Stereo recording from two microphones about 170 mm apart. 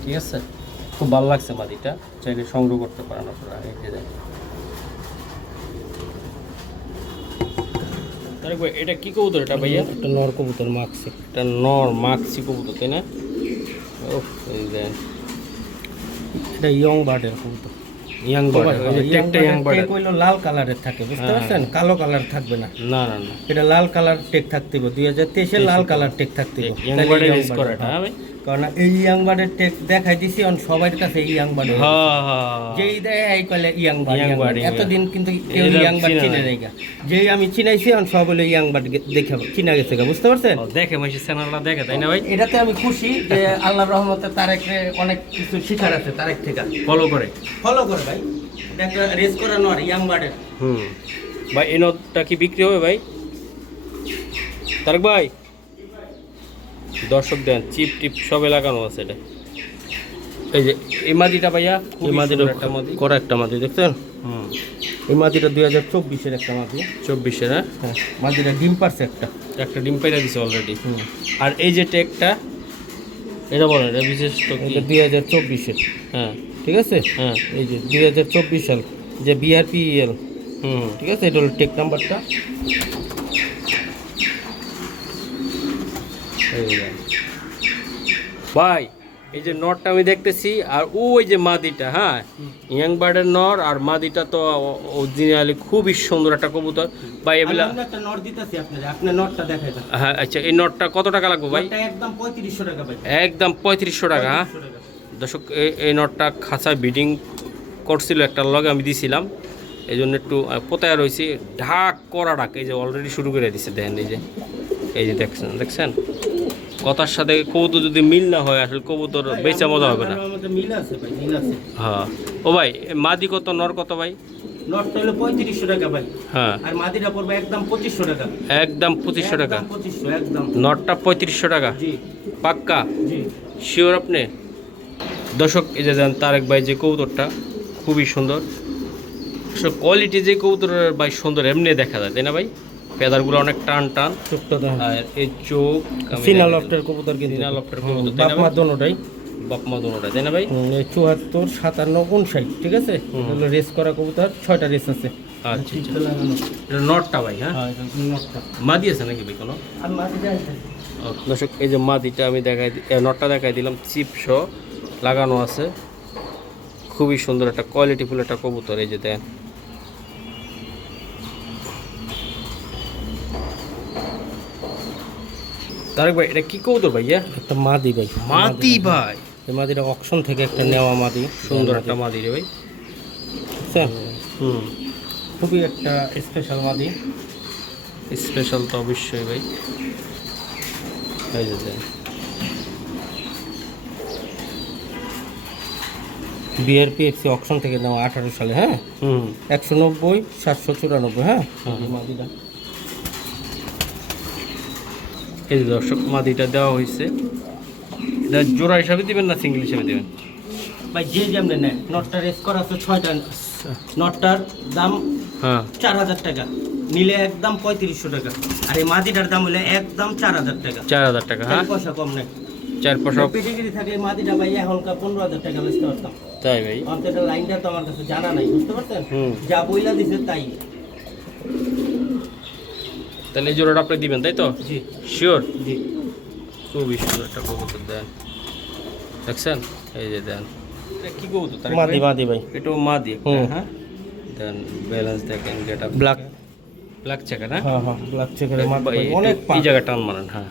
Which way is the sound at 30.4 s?
90° right.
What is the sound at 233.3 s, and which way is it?
Speech, 15° left (ahead or behind).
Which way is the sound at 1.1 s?
15° left (ahead or behind).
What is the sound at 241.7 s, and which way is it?
Speech, 50° right (ahead or behind).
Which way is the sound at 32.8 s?
90° right.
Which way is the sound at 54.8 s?
20° left (ahead or behind).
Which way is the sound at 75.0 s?
65° right (ahead or behind).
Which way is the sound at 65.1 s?
70° right (ahead or behind).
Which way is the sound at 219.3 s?
15° left (ahead or behind).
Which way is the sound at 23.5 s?
90° right.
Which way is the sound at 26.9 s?
10° left (ahead or behind).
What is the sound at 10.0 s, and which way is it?
Speech, 55° right (ahead or behind).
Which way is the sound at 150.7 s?
90° right.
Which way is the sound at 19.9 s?
90° right.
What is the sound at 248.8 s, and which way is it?
A man's voice, 10° right (ahead or behind).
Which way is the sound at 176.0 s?
25° left (ahead or behind).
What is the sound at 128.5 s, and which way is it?
A man's voice, centre (ahead or behind).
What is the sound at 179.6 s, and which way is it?
Speech, 65° right (ahead or behind).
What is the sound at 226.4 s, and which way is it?
A man's voice, 15° left (ahead or behind).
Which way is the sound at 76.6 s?
60° right (ahead or behind).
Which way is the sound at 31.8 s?
5° left (ahead or behind).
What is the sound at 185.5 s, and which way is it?
Speech, 80° right.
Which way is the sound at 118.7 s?
5° left (ahead or behind).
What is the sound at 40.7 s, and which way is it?
Speech, 10° left (ahead or behind).